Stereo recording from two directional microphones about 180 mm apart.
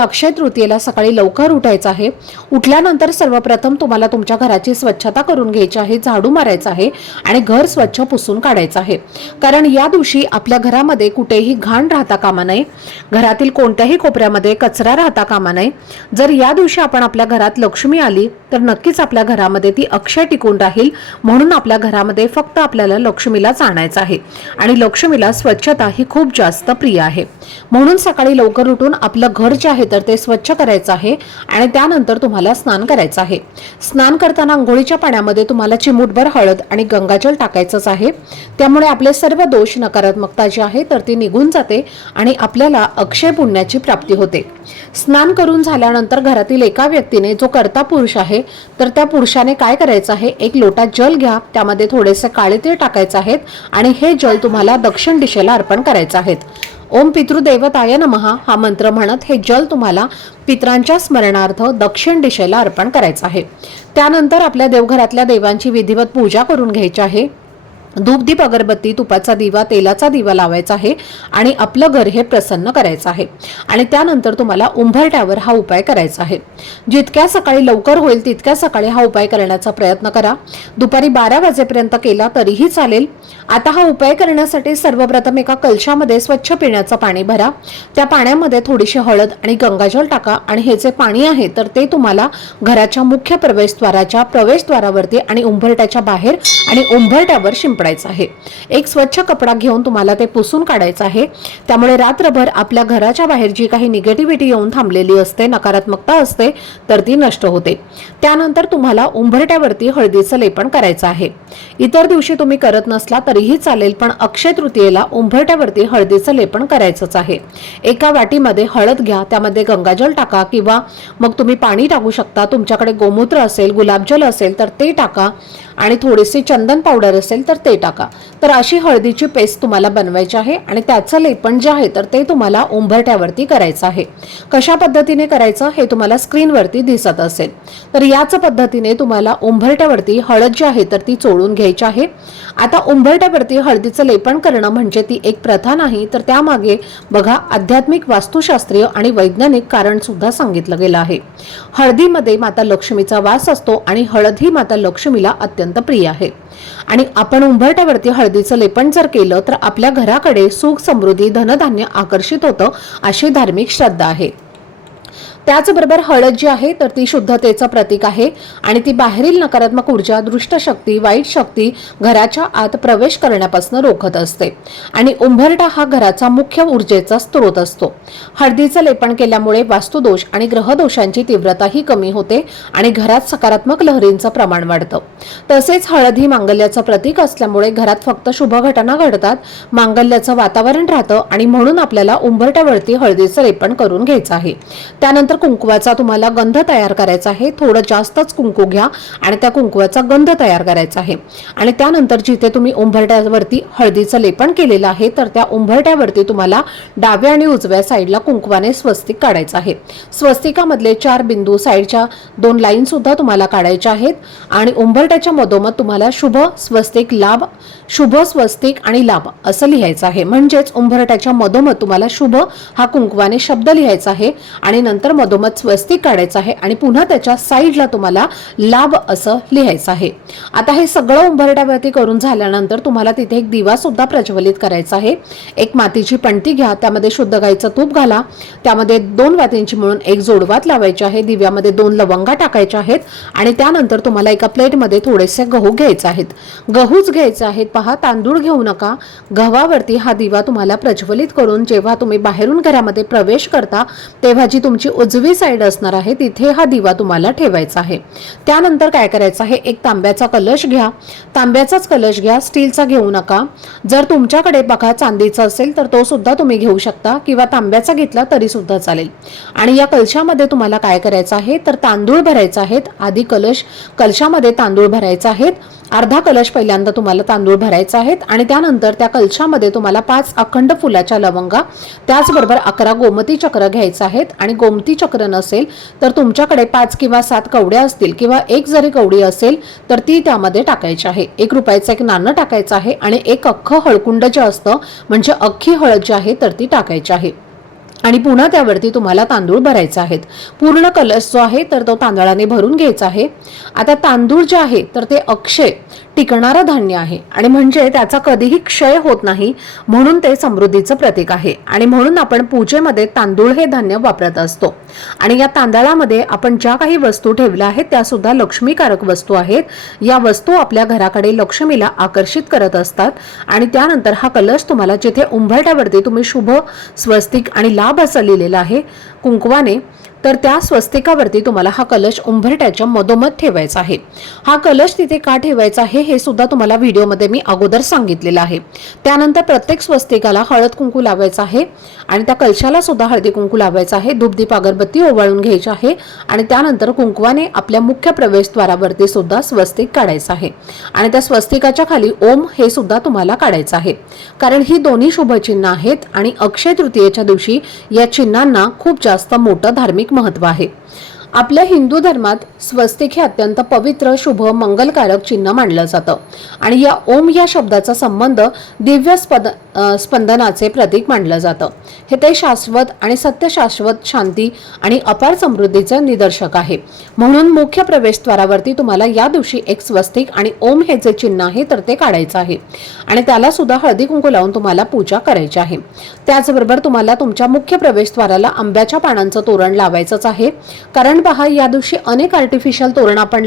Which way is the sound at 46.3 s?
30° left (ahead or behind).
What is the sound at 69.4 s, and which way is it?
A woman's voice, 35° left (ahead or behind).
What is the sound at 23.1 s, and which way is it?
A woman's voice, 30° left (ahead or behind).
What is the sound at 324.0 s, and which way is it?
A woman's voice, 30° left (ahead or behind).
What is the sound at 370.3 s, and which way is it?
A woman's voice, 30° left (ahead or behind).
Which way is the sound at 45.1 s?
35° left (ahead or behind).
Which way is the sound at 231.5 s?
35° left (ahead or behind).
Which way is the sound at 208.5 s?
30° left (ahead or behind).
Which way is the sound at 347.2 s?
25° left (ahead or behind).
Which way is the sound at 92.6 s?
35° left (ahead or behind).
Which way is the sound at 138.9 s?
30° left (ahead or behind).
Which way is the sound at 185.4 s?
30° left (ahead or behind).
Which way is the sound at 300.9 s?
35° left (ahead or behind).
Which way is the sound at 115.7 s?
35° left (ahead or behind).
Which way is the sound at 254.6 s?
30° left (ahead or behind).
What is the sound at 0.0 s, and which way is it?
Speech, 40° left (ahead or behind).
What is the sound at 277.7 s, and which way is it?
Speech, 30° left (ahead or behind).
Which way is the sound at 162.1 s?
35° left (ahead or behind).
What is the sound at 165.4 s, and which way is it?
A woman's voice, 30° left (ahead or behind).